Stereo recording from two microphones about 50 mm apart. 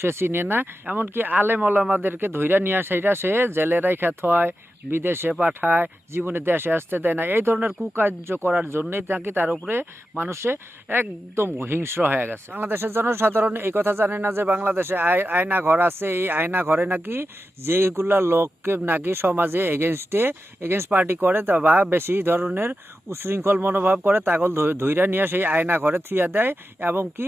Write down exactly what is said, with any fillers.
সে চিনে না, এমনকি আলেম ওলামাদেরকে ধইরা নিয়ে সেইটা সে জেলে রাইখা থয়, বিদেশে পাঠায়, জীবনে দেশে আসতে দেয় না। এই ধরনের কুকার্য করার জন্যই নাকি তার উপরে মানুষে একদম হিংস্র হয়ে গেছে। বাংলাদেশের জনসাধারণ এই কথা জানে না যে বাংলাদেশে আয়না ঘর আছে। এই আয়না ঘরে নাকি যেইগুলা লোককে নাকি সমাজে এগেনস্টে এগেনস্ট পার্টি করে বা বেশি ধরনের উশৃঙ্খল মনোভাব করে তাগল ধইরা নিয়ে সেই আয়না ঘরে থিয়া দেয় এবং কি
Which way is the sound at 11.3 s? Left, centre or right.
Right.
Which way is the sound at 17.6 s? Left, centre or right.
Right.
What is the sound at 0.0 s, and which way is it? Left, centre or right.
Speech, right.